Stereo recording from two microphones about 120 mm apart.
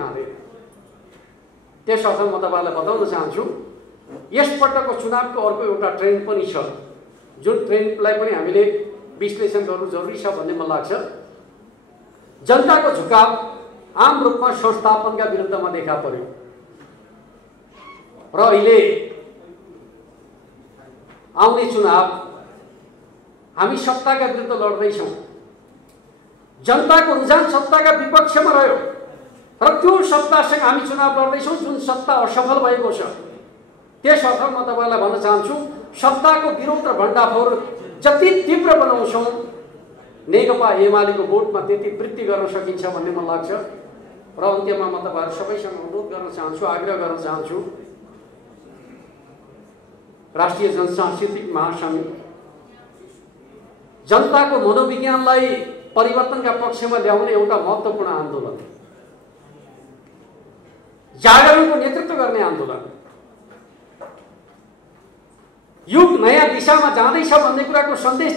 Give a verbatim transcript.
त्यसर्थ म तपाईहरुलाई बताउन चाहन्छु यस पटकको चुनावको अर्को एउटा ट्रेन्ड पनि छ जुन ट्रेन्डलाई पनि हामीले विश्लेषण गर्नु जरुरी छ भन्ने मलाई लाग्छ। जनताको झुकाव आम रूपमा संस्थापनका विरुद्धमा देखा पर्यो र अहिले आउने चुनाव हामी सत्ताका विरुद्ध लड्दै छौं। जनताको रुझान सत्ताका विपक्षमा रह्यो र त्यो सत्तासँग हामी चुनाव लड्दै छौं जुन सत्ता असफल भएको छ। त्यसर्थ म तपाईलाई भन्न चाहन्छु सत्ताको विरोध र भण्डाफोर जति तीव्र बनाउँछौं नेकपा एमालेको भोटमा त्यति वृद्धि गर्न सकिन्छ भन्ने मलाई लाग्छ। र अन्त्यमा म तपाईहरु सबैसँग अनुरोध गर्न चाहन्छु आग्रह गर्न चाहन्छु राष्ट्रिय जनसांस्कृतिक महासंघ जनताको मनोविज्ञानलाई परिवर्तनका पक्षमा ल्याउने एउटा महत्त्वपूर्ण आन्दोलन जागरणको नेतृत्व गर्ने आन्दोलन युग नयाँ दिशामा जाँदैछ भन्ने कुराको सन्देश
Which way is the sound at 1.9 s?
40° left (ahead or behind).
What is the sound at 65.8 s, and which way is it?
A man's voice, 40° left (ahead or behind).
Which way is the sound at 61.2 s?
40° left (ahead or behind).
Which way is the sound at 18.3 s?
40° left (ahead or behind).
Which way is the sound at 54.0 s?
40° left (ahead or behind).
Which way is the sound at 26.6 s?
40° left (ahead or behind).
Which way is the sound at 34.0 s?
40° left (ahead or behind).